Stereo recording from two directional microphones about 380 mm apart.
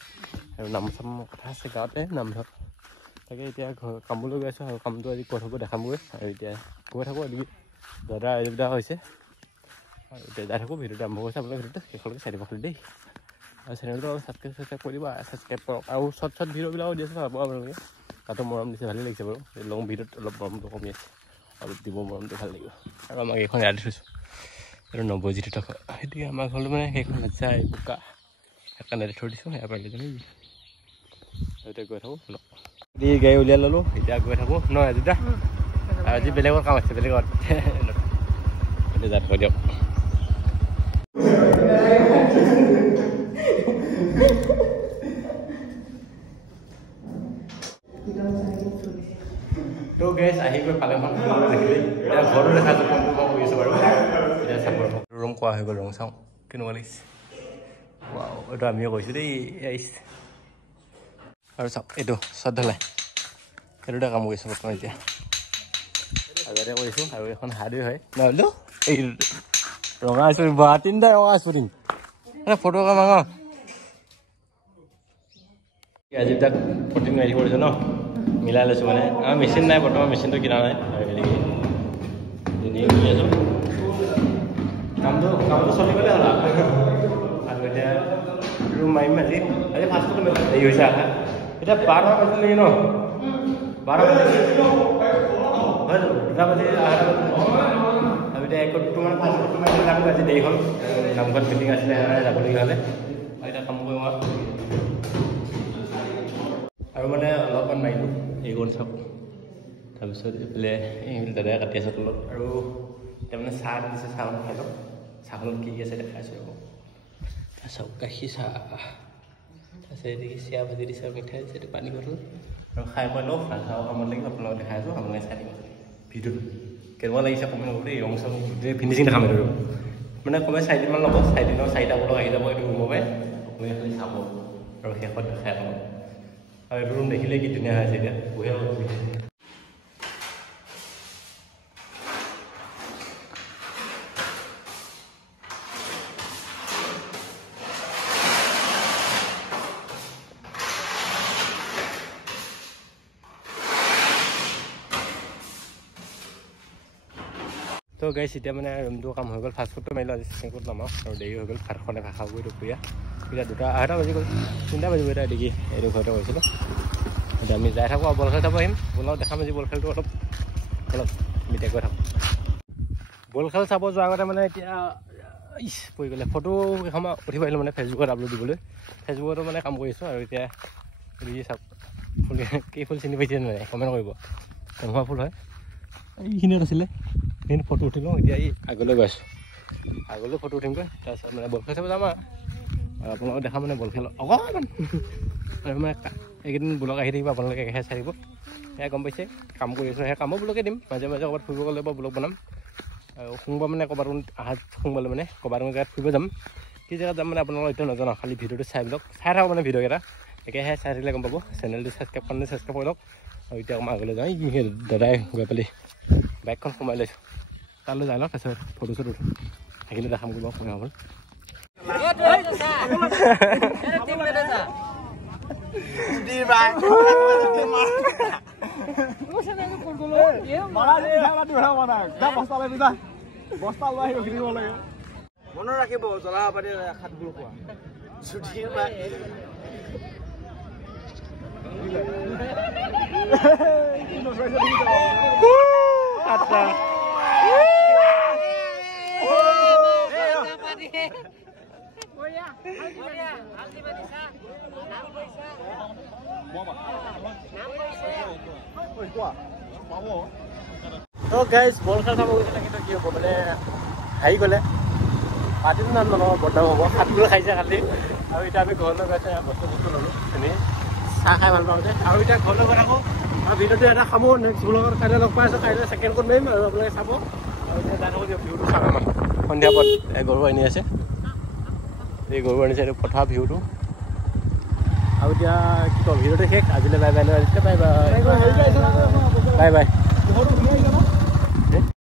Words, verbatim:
আৰু নাম চাম কথা আছে গাঁৱতে নামঘৰত তাকে এতিয়া ঘৰ কামলৈ গৈ আছোঁ আৰু কামটো আজি কৰি থাকোঁ দেখামগৈ আৰু এতিয়া গৈ থাকোঁ এদিন দাদা আয়োজা হৈছে আৰু এতিয়া যাই থাকোঁ ভিডিঅ'টো আৰম্ভ কৰিছে আপোনালোকে ভিডিঅ'টো শেষলৈকে চাই দিব খালি দেই আৰু চেনেলটো ছাবস্ক্ৰাইব ছাবস্ক্ৰাইব কৰি দিব ছাবস্ক্ৰাইব কৰক আৰু শ্বৰ্ট শ্বৰ্ট ভিডিঅ'বিলাকো দি আছে পাব আপোনালোকে তাতো মৰম দিছে ভালেই লাগিছে বাৰু লং ভিডিঅ'ত অলপ মৰমটো কমি আছে অলপ দিব মৰমটো ভাল লাগিব আৰু আমাক এইখন এৰা দি থৈছোঁ এইটো নৱজিত থকা সেইটোকে আমাৰ ঘৰলৈ মানে সেইখন নাযায় বোকা সেইকাৰণে থৈ দিছোঁ ইয়াৰ পৰা লৈ এতিয়া গৈ থাকোঁ অলপ এই গাড়ী উলিয়াই ল'লোঁ এতিয়া গৈ থাকোঁ নহয় আজিতা আজি বেলেগৰ কাম আছে বেলেগত এতিয়া যাত হৈ দিয়ক তো গেছ আহি গৈ পালেংখন দেখিলে এতিয়া ঘৰতো দেখা যায় ফোনটো মই কৰি আছোঁ বাৰু এতিয়া চাব ৰুম কোৱা হৈ গ'ল ৰং চাওঁ কেনেকুৱা লাগিছে এইটো আমিও কৈছোঁ দেই আহিছে আৰু চাওক এইটো চট ঢালাই সেইটোতে কাম কৰিছোঁ বৰ্তমান এতিয়া আগতে কৰিছোঁ আৰু এখন হাৰ্ডৱেৰ হয় নহ'লেও এই ৰঙা স্পুটিং বা তিনিটা ৰঙা স্পুটিং ফটো কাম মাঙ আজি তাক ফটিং মাৰি কৰিছোঁ ন মিলাই লৈছোঁ মানে আমাৰ মেচিন নাই বৰ্তমান মেচিনটো কিনা নাই মিলি কৰি আছোঁ কামটো কামটো চলি গ'লে হ'ল আৰু এতিয়া ৰুম মাৰিম আজি আজি ফাৰ্ষ্টটো হেৰি হৈছে আশা এতিয়া বাৰ বাজিল নেকি ন বাৰ বাজিল হয় দুটা বাজি আৰু এতিয়া এক তোমাৰ ফাৰ্ষ্ট মাৰিলে যাম আজি দেৰি হ'ল নামঘৰত মিটিং আছিলে যাবলগীয়া হ'লে এতিয়া কাম কৰিম আৰু মানে অলপমান মাৰিলোঁ এই গ'ল চাওক তাৰপিছত এইফালে এই দাদাই কাটি আছে তলত আৰু তাৰমানে চাহ দিছে চাহখন খাই লওক চাহখনত কি কি আছে দেখাইছোঁ আকৌ চাওক গাখীৰ চাহ আছে এদিকে চিৰা ভাজি দিছে মিঠাই দিছে এইটো পানী বটল আৰু খাই মই লওক খাওঁ কামত লাগিব আপোনালোকক দেখাই আছোঁ আপোনালোকে চাই দিব ভিডিঅ'টো কেনেকুৱা লাগিছে কমেণ্ট কৰিব দেই ৰং চং গোটেই ফিনিচিং দেখাম এইটো মানে কমেই চাৰিদিনমান ল'ব চাৰিদিনৰ চাৰিটা বটল আহি যাব এইটো ৰুমৰ পৰাই আপুনি খালি চাব আৰু শেষত দেখাই পাব আৰু এইটো ৰুম দেখিলে কি ধুনীয়া হৈ আছে এতিয়া বঢ়িয়া হৈছে তো গাইছ এতিয়া মানে ৰুমটো কাম হৈ গ'ল ফাষ্ট ফুডটো মাৰিলোঁ আজি চিকেন নামাওঁ আৰু দেৰি হৈ গ'ল ভাতখনে ভাত খাব গৈ দুপৰীয়া এতিয়া দুটা আঢ়ৈটা বাজি গ'ল তিনিটা বাজিব এতিয়া দেখি এইটো ঘৰতে গৈছিলোঁ এতিয়া আমি যাই থাকোঁ আৰু বল খেল চাব আহিম বলক দেখাম আজি বল খেলটো অলপ অলপ মিঠাই কৰি থাকোঁ বল খেল চাব যোৱাৰ আগতে মানে এতিয়া ইচ পৰি গ'লে ফটো কেইখন উঠিব আহিলোঁ মানে ফেচবুকত আপলোড দিবলৈ ফেচবুকতো মানে কাম কৰিছোঁ আৰু এতিয়া হেৰি চাওক ফুল কি ফুল চিনি পাইছে নাই কমেণ্ট কৰিব টেঙা ফুল হয় এইখিনিত আছিলে সেইখিনি ফটো উঠিলোঁ এতিয়া এই আগলৈ গৈ আছোঁ আগলৈ ফটো উঠিমগৈ তাৰপিছত মানে বল খেল চাব যাম আৰু আপোনালোকক দেখা মানে বল খেল অকণমান আৰু মানে এইকেইদিন ব্লগ আহি থাকিব আপোনালোকে একেহে চাই থাকিব সেয়া গম পাইছে কাম কৰি আছোঁ সেয়া কামো ব্লগে দিম মাজে মাজে ক'ৰবাত ফুৰিব গ'লে বা ব্লগ বনাম আৰু সোমবাৰ মানে ক'ৰবাত আহাত সোমবাৰলৈ মানে ক'ৰবাত জেগাত ফুৰিব যাম কি জেগাত যাম মানে আপোনালোকক এতিয়া নাজানো খালি ভিডিঅ'টো চাই ব্লগ চাই থাকক মানে ভিডিঅ'কেইটা একেহে চাই থাকিলে গম পাব চেনেলটো ছাবস্ক্ৰাইব কৰিলে ছাবস্ক্ৰাইব কৰি লওক আৰু এতিয়া মই আগলৈ যাওঁ এই দাদাই গৈ পালি বাইকখন সোমাই লৈছোঁ তালৈ যাই লওক তাৰপিছত ফটো চটো উঠোঁ সেইখিনি দেখাম কৰিব সময় হ'ল মনত ৰাখিব জ্বলা পাতি খাত বোৰ খোৱা তো গাইজ বল খেল চাব গৈছিলে কিন্তু কি হ'ব মানে হাৰি গ'লে পাতিটো নাম নল'ব বদনাম হ'ব সাতগুলো খাইছে খালি আৰু এতিয়া আমি ঘৰলৈ গৈছে বস্তু বস্তু ল'লোঁ এনেই চাহ খাই ভাল পাওঁ যে আৰু এতিয়া ঘৰলৈ গৈ থাকোঁ আৰু ভিডিঅ'টো এটা খাব নেক্সট ব্লগত কাইলৈ লগ পাই আছোঁ কাইলৈ ছেকেণ্ড কোড মাৰিম আৰু আপোনালোকে চাব আৰু এতিয়া যাই থাকোঁ ভিউটো চাম আমাৰ সন্ধিয়া পথ গৰু আনি আছে এই গৰু আনিছে এইটো পথাৰ ভিউটো আৰু এতিয়া কি কওঁ ভিডিঅ'টো শেষ আজিলৈ বাই বাই লৈ আহিছে বাই বাই বাই বাই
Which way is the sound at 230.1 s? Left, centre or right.
Centre.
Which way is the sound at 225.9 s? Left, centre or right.
Centre.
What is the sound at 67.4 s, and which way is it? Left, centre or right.
Speech, centre.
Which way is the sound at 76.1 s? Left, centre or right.
Centre.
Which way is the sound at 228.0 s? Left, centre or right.
Centre.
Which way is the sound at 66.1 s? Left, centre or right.
Centre.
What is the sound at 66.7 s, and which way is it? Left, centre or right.
Speech, centre.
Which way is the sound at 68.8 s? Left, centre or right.
Centre.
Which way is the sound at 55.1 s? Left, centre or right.
Centre.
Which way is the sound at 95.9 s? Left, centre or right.
Centre.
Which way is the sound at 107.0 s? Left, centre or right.
Centre.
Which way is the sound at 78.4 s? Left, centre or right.
Centre.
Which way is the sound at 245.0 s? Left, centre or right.
Centre.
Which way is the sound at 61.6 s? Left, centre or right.
Centre.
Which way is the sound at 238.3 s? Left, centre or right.
Centre.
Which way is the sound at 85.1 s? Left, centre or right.
Centre.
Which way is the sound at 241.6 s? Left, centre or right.
Centre.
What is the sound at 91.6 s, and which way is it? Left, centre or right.
Speech, centre.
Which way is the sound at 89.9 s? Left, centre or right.
Centre.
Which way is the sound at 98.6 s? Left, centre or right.
Centre.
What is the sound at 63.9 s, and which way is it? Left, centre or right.
A man's voice, centre.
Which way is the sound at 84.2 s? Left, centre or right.
Centre.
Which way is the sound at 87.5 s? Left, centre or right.
Centre.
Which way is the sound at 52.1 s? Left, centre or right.
Centre.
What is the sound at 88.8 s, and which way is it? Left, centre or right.
A man's voice, centre.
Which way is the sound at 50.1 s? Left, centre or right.
Centre.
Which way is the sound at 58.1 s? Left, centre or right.
Centre.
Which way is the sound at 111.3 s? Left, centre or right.
Centre.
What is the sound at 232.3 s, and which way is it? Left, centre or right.
Speech, centre.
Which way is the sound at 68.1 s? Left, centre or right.
Left.